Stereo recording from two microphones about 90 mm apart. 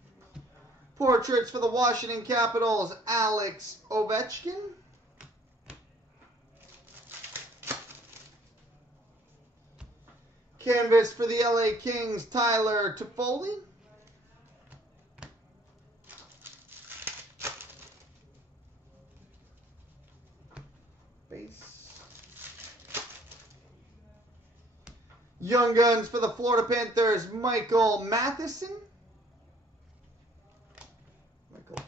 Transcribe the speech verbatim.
Portraits for the Washington Capitals, Alex Ovechkin. Canvas for the L A Kings, Tyler Toffoli. Base. Young Guns for the Florida Panthers, Michael Matheson. Michael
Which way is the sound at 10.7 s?
40° right (ahead or behind).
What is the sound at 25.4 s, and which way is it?
A man's voice, 40° right (ahead or behind).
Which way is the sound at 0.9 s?
40° right (ahead or behind).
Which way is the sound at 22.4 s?
20° right (ahead or behind).